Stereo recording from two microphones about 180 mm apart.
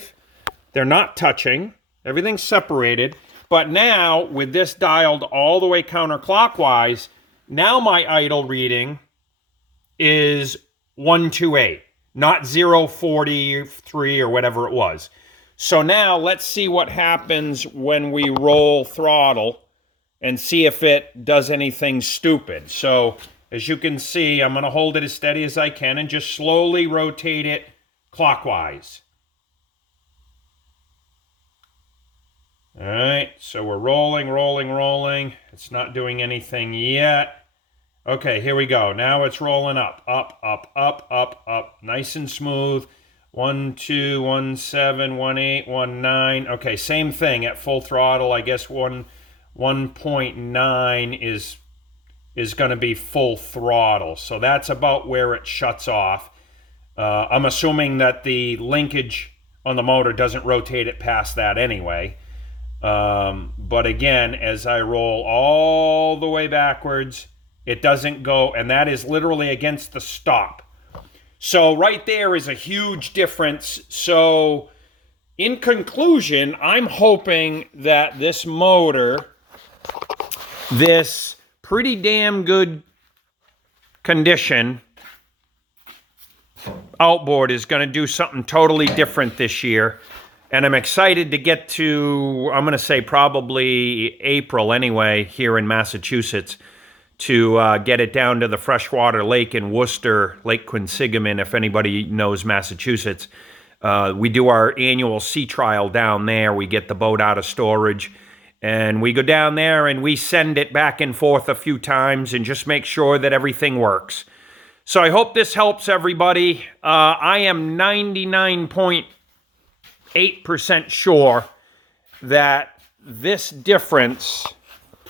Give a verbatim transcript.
they're not touching. Everything's separated. But now, with this dialed all the way counterclockwise, now my idle reading is one twenty-eight, not zero forty-three or whatever it was. So now let's see what happens when we roll throttle and see if it does anything stupid. So as you can see, I'm going to hold it as steady as I can and just slowly rotate it clockwise. All right, so we're rolling, rolling, rolling. It's not doing anything yet. Okay, here we go. Now it's rolling up, up, up, up, up, up. Nice and smooth. One, two, one, seven, one, eight, one, nine. Okay, same thing at full throttle. I guess one, one point nine is, is going to be full throttle. So that's about where it shuts off. Uh, I'm assuming that the linkage on the motor doesn't rotate it past that anyway. Um, but again, as I roll all the way backwards, it doesn't go, and that is literally against the stop. So right there is a huge difference. So in conclusion, I'm hoping that this motor, this pretty damn good condition outboard, is going to do something totally different this year. And I'm excited to get to, I'm going to say probably April anyway, here in Massachusetts, to uh, get it down to the freshwater lake in Worcester, Lake Quinsigamon, if anybody knows Massachusetts. Uh, we do our annual sea trial down there. We get the boat out of storage, and we go down there and we send it back and forth a few times and just make sure that everything works. So I hope this helps everybody. Uh, I am ninety-nine point eight percent sure that this difference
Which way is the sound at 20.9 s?
35° left (ahead or behind).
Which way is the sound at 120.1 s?
10° left (ahead or behind).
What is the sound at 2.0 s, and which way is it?
Speech, 25° left (ahead or behind).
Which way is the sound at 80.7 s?
20° left (ahead or behind).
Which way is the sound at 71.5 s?
45° left (ahead or behind).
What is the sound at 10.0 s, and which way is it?
Speech, 20° left (ahead or behind).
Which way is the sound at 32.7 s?
45° left (ahead or behind).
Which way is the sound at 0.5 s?
90° right.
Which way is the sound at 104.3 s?
5° right (ahead or behind).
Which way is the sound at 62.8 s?
45° left (ahead or behind).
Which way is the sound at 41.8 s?
45° left (ahead or behind).